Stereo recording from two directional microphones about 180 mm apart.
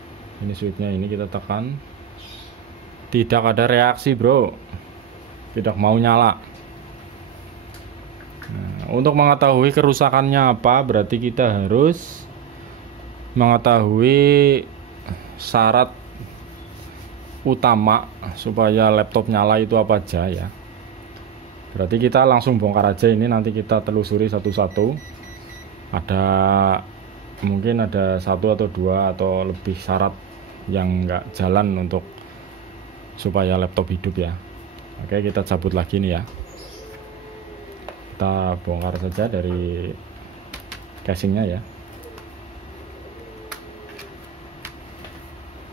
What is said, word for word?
Ini switchnya, ini kita tekan, tidak ada reaksi bro, tidak mau nyala. Nah, untuk mengetahui kerusakannya apa, berarti kita harus mengetahui syarat utama supaya laptop nyala itu apa aja ya. Berarti kita langsung bongkar aja ini, nanti kita telusuri satu-satu. Ada mungkin ada satu atau dua atau lebih syarat yang enggak jalan untuk supaya laptop hidup ya. Oke, kita cabut lagi nih ya. Kita bongkar saja dari casingnya ya.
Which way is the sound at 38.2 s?
65° right (ahead or behind).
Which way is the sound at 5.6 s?
60° right (ahead or behind).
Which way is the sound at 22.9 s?
65° right (ahead or behind).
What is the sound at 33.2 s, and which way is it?
Speech, 60° right (ahead or behind).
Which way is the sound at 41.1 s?
65° right (ahead or behind).